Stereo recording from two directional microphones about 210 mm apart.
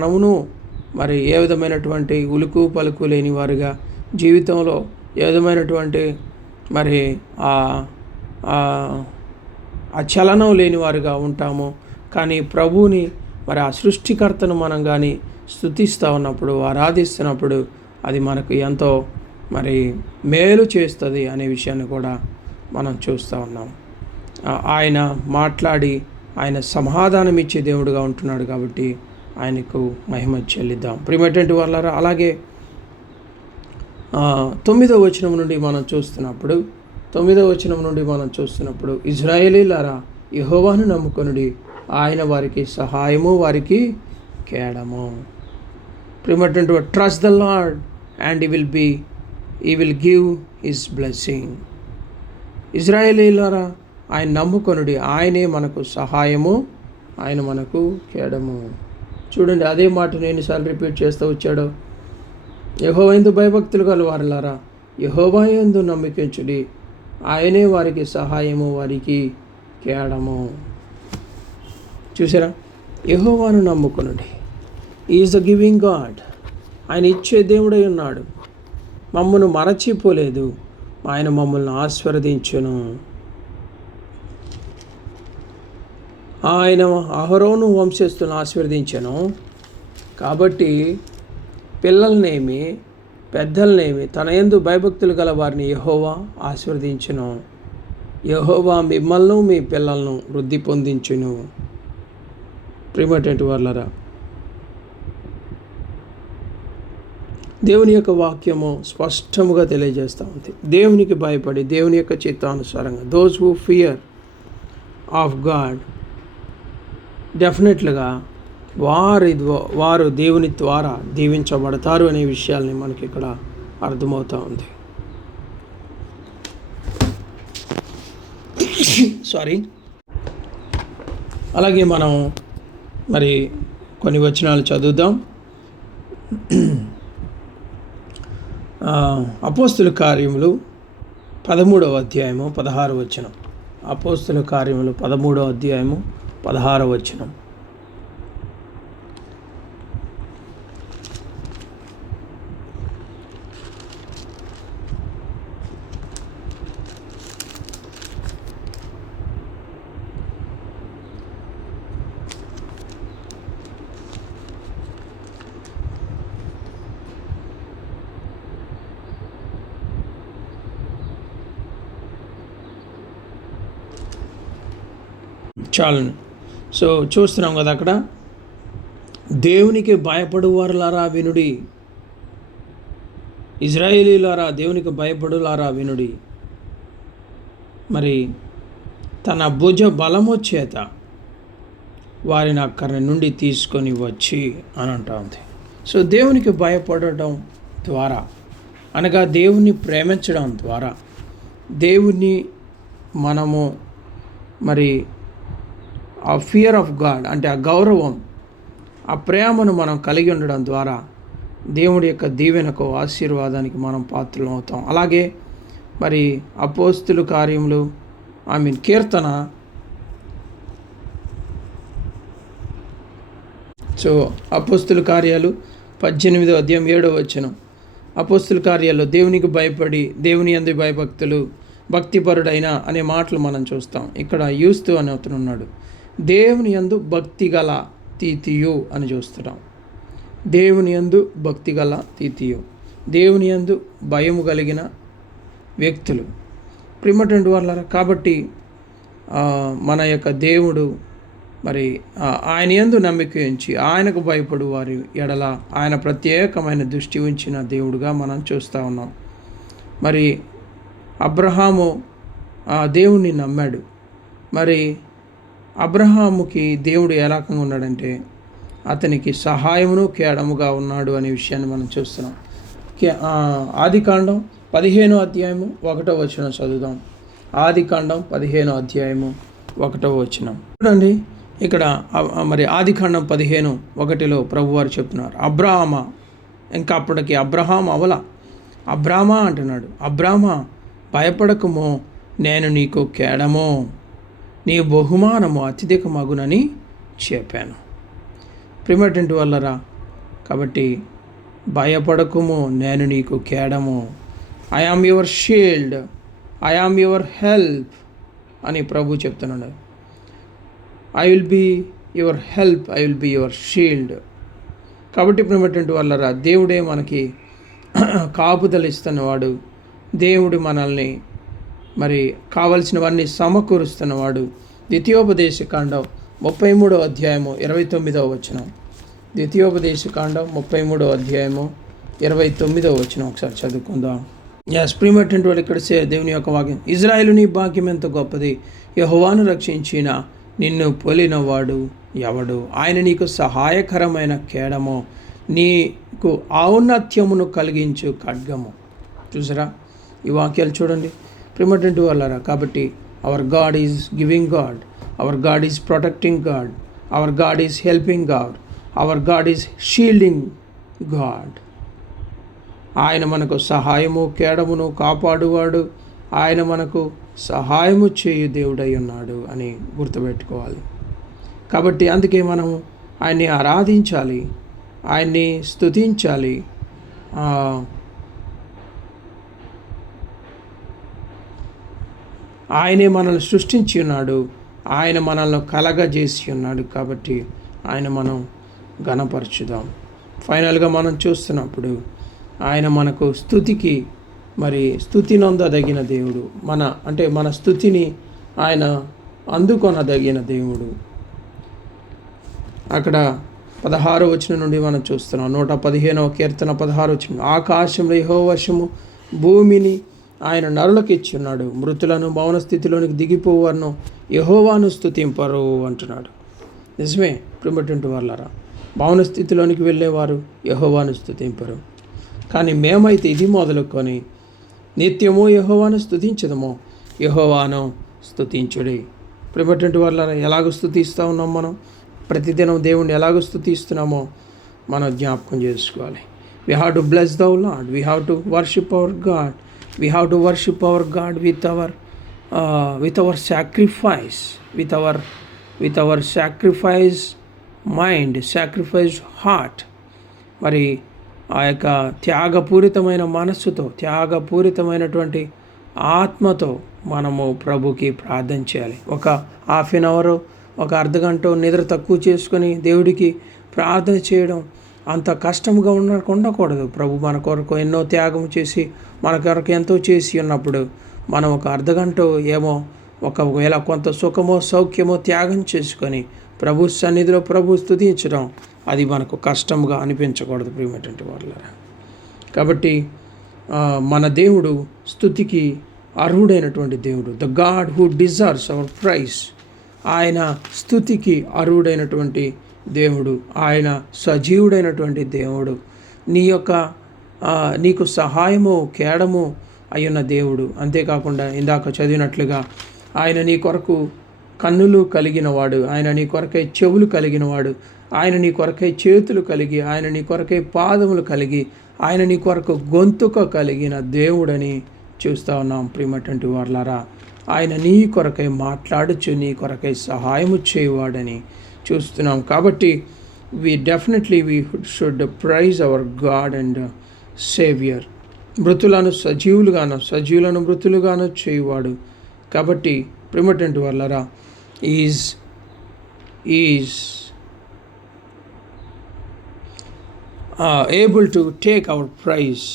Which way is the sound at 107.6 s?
15° right (ahead or behind).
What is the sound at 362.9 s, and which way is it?
A man's voice, 15° right (ahead or behind).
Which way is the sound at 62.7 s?
20° right (ahead or behind).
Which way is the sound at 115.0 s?
25° right (ahead or behind).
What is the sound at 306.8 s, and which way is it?
A man's voice, 15° right (ahead or behind).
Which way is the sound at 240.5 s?
20° right (ahead or behind).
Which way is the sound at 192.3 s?
20° right (ahead or behind).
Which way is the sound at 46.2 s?
15° right (ahead or behind).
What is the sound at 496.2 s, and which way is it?
Speech, 15° right (ahead or behind).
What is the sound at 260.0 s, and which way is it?
Speech, 20° right (ahead or behind).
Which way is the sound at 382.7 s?
15° right (ahead or behind).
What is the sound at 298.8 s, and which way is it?
Speech, 15° right (ahead or behind).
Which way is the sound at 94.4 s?
15° right (ahead or behind).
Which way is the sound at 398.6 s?
15° right (ahead or behind).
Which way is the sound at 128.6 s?
35° right (ahead or behind).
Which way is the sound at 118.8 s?
5° right (ahead or behind).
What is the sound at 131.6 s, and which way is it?
A man's voice, 15° right (ahead or behind).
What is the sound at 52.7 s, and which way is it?
Speech, 15° right (ahead or behind).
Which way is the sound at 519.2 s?
15° right (ahead or behind).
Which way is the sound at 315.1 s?
20° right (ahead or behind).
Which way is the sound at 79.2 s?
10° right (ahead or behind).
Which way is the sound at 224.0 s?
25° right (ahead or behind).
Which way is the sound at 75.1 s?
15° right (ahead or behind).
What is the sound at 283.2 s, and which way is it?
A man's voice, 20° right (ahead or behind).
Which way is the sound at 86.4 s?
15° right (ahead or behind).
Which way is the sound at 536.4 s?
20° right (ahead or behind).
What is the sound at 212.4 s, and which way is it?
Speech, 15° right (ahead or behind).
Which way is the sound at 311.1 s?
20° right (ahead or behind).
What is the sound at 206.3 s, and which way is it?
Speech, 15° right (ahead or behind).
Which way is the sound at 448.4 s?
15° right (ahead or behind).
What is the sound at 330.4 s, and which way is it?
Speech, 15° right (ahead or behind).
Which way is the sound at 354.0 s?
15° right (ahead or behind).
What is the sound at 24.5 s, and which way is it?
A man's voice, 15° right (ahead or behind).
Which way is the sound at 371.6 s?
15° right (ahead or behind).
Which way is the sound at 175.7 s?
20° right (ahead or behind).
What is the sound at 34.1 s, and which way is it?
A man's voice, 10° right (ahead or behind).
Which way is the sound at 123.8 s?
10° right (ahead or behind).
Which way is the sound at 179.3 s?
20° right (ahead or behind).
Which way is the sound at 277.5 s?
15° right (ahead or behind).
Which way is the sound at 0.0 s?
10° right (ahead or behind).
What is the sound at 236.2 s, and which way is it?
Speech, 20° right (ahead or behind).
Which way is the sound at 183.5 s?
20° right (ahead or behind).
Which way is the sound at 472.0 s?
15° right (ahead or behind).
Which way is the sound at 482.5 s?
20° right (ahead or behind).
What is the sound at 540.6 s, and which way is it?
Speech, 20° right (ahead or behind).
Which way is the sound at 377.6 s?
15° right (ahead or behind).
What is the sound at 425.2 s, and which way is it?
A man's voice, 15° right (ahead or behind).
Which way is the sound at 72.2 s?
25° right (ahead or behind).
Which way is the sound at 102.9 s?
15° right (ahead or behind).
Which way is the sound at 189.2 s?
20° right (ahead or behind).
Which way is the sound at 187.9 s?
20° right (ahead or behind).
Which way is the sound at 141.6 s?
20° right (ahead or behind).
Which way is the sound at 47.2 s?
10° right (ahead or behind).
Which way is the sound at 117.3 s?
25° right (ahead or behind).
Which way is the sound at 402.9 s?
20° right (ahead or behind).